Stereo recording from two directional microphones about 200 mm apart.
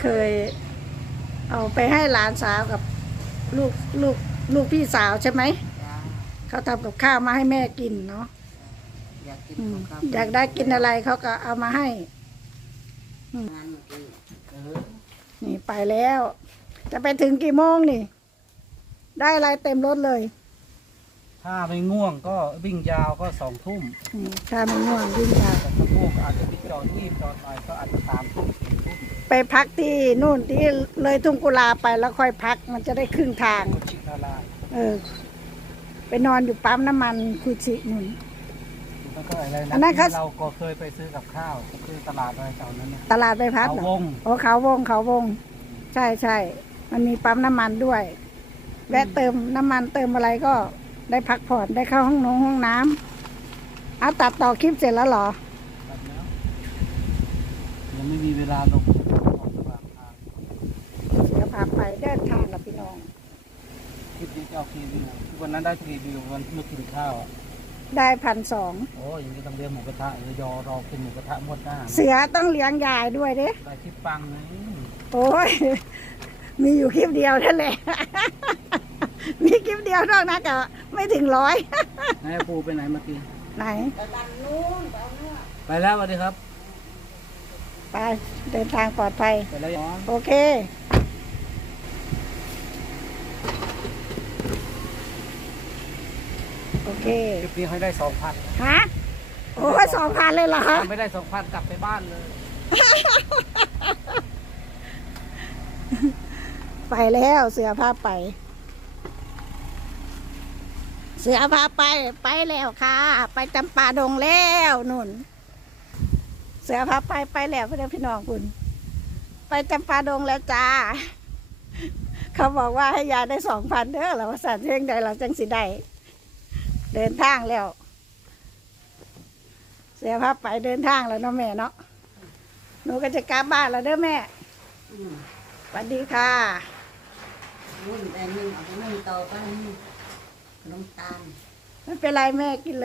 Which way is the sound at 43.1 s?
15° left (ahead or behind).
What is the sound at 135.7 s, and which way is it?
A woman's voice, 5° left (ahead or behind).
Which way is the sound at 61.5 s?
5° left (ahead or behind).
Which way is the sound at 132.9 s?
5° left (ahead or behind).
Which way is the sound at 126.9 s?
5° left (ahead or behind).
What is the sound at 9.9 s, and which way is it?
A woman's voice, centre (ahead or behind).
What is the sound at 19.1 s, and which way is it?
A woman's voice, 15° left (ahead or behind).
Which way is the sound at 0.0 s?
Centre (ahead or behind).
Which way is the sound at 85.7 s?
10° left (ahead or behind).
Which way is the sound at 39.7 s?
15° left (ahead or behind).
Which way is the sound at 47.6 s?
5° left (ahead or behind).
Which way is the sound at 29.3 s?
5° left (ahead or behind).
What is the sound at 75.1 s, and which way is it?
Speech, 10° left (ahead or behind).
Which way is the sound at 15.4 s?
Centre (ahead or behind).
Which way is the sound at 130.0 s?
Centre (ahead or behind).